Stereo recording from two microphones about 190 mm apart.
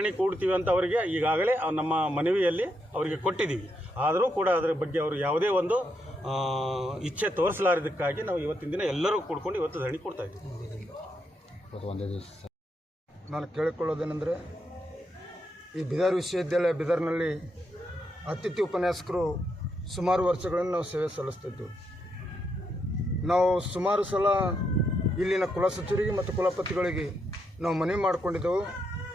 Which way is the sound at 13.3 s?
5° right (ahead or behind).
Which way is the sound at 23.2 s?
Centre (ahead or behind).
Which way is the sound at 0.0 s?
10° right (ahead or behind).